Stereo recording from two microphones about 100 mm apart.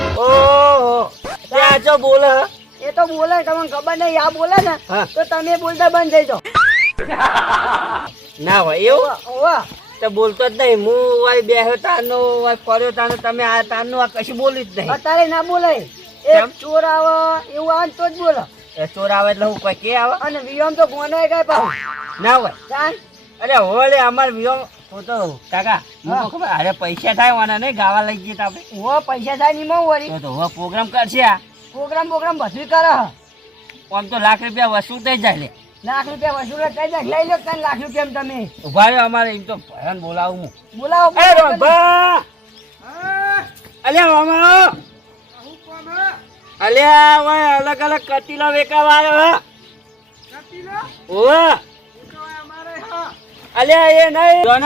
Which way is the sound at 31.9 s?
10° left (ahead or behind).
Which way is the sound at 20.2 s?
20° left (ahead or behind).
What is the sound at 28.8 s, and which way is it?
Speech, 10° left (ahead or behind).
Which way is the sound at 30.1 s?
35° right (ahead or behind).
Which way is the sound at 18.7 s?
25° right (ahead or behind).